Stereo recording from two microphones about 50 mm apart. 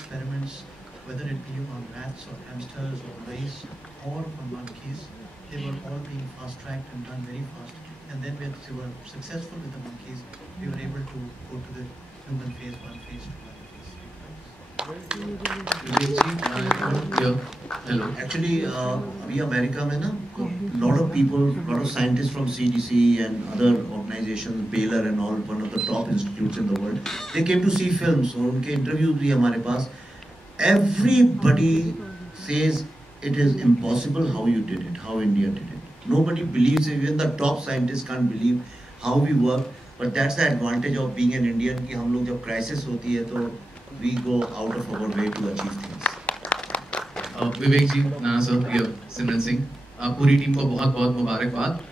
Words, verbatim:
experiments, whether it be on rats or hamsters or mice or on monkeys. They were all being fast-tracked and done very fast. And then when we were successful with the monkeys, we were able to go to the human phase one, phase two, and phase three. Yeah. Hello. Actually, uh, we America mein na, a lot of people, a lot of scientists from C D C and other organizations, Baylor and all, one of the top institutes in the world, they came to see films. और उनके interviews भी हमारे पास. Everybody says it is impossible how you did it, how India did it. Nobody believes it. Even the top scientists can't believe how we work. But that's the advantage of being an Indian. कि हम लोग जब crisis होती है तो we go out of our way to achieve things. Uh, Vivek ji, Nana sir, here, Simran Singh. Uh, पूरी team को बहुत बहुत मुबारकबाद.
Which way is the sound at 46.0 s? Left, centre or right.
Left.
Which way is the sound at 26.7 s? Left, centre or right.
Centre.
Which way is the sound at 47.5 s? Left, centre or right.
Centre.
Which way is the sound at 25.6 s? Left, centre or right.
Centre.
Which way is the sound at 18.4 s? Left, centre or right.
Centre.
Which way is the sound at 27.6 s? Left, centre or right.
Centre.